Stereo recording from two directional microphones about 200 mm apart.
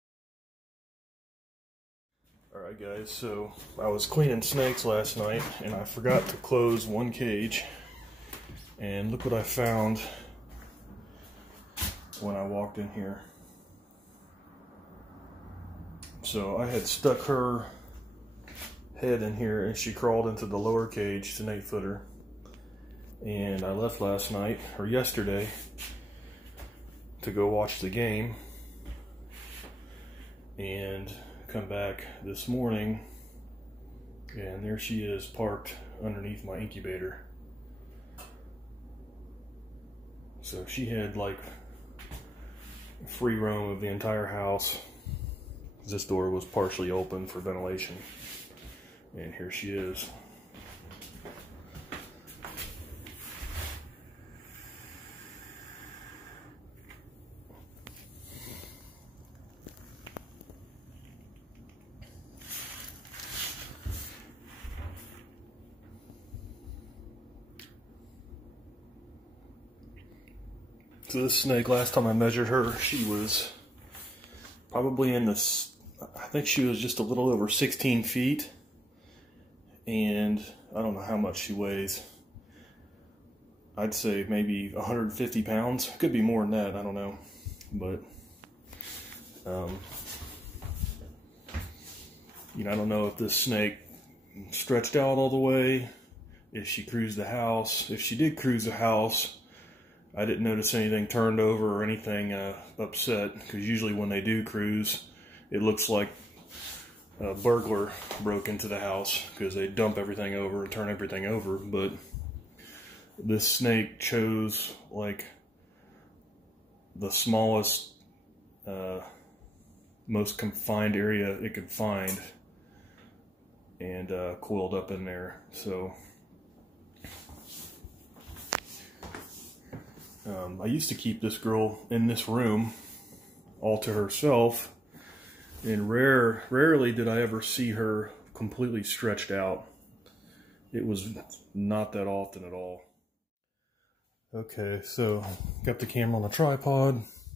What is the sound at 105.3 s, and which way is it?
Speech, 10° left (ahead or behind).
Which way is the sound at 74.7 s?
Centre (ahead or behind).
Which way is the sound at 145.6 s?
35° left (ahead or behind).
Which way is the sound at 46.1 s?
10° left (ahead or behind).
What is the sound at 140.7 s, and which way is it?
Speech, centre (ahead or behind).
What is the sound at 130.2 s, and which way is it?
Speech, 5° right (ahead or behind).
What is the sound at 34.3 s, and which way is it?
Speech, 5° left (ahead or behind).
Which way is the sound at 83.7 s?
Centre (ahead or behind).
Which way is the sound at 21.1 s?
Centre (ahead or behind).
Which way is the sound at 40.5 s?
10° left (ahead or behind).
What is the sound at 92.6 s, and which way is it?
Speech, 10° left (ahead or behind).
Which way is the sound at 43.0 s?
15° left (ahead or behind).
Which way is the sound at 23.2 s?
10° left (ahead or behind).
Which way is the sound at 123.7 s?
10° left (ahead or behind).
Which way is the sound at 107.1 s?
10° left (ahead or behind).